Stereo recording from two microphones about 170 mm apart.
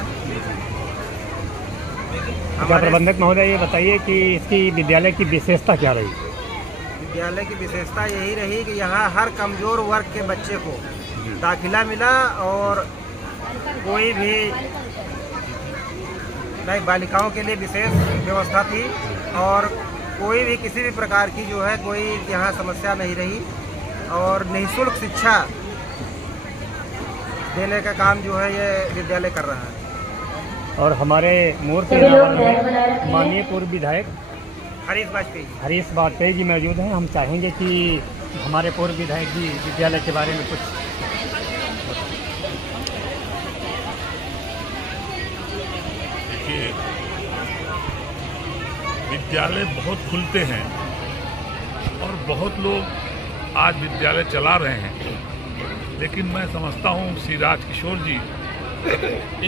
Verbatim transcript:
क्या प्रबंधक महोदय, ये बताइए कि इसकी विद्यालय की विशेषता क्या रही? विद्यालय की विशेषता यही रही कि यहाँ हर कमज़ोर वर्ग के बच्चे को दाखिला मिला और कोई भी नहीं, बालिकाओं के लिए विशेष व्यवस्था थी और कोई भी किसी भी प्रकार की जो है कोई यहाँ समस्या नहीं रही और निःशुल्क शिक्षा देने का काम जो है ये विद्यालय कर रहा है। और हमारे मूर्ति में माननीय पूर्व विधायक हरीश वाजपेयी हरीश वाजपेयी जी मौजूद हैं। हम चाहेंगे कि हमारे पूर्व विधायक जी विद्यालय के बारे में कुछ। देखिए, विद्यालय बहुत खुलते हैं और बहुत लोग आज विद्यालय चला रहे हैं, लेकिन मैं समझता हूँ श्री राजकिशोर जी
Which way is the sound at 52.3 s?
20° left (ahead or behind).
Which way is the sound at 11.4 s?
15° left (ahead or behind).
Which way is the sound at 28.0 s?
10° left (ahead or behind).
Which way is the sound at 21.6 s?
10° left (ahead or behind).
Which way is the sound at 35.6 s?
20° right (ahead or behind).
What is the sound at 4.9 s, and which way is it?
Speech, 30° right (ahead or behind).